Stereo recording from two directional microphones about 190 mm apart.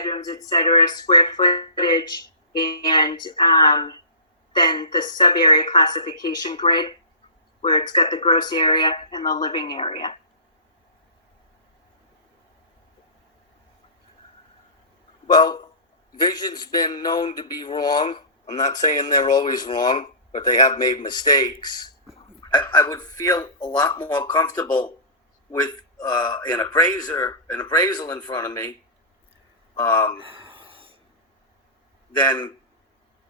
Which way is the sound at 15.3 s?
25° left (ahead or behind).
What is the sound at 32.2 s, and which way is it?
Speech, 25° left (ahead or behind).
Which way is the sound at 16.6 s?
20° left (ahead or behind).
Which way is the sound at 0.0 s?
20° left (ahead or behind).